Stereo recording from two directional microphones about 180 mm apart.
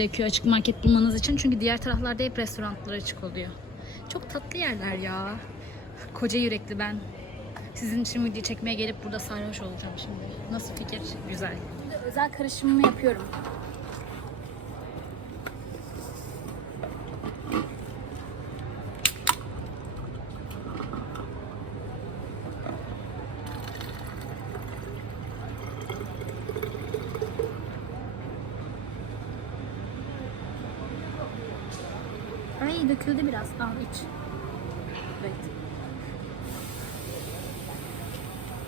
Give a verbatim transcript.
gerekiyor açık market bulmanız için. Çünkü diğer taraflarda hep restoranlar açık oluyor. Çok tatlı yerler ya. Koca yürekli ben. Sizin için video çekmeye gelip burada sarhoş olacağım şimdi. Nasıl fikir? Güzel. Özel karışımımı yapıyorum. Ay döküldü biraz. Al iç. Evet.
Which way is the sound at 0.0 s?
30° left (ahead or behind).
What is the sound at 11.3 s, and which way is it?
Speech, 15° left (ahead or behind).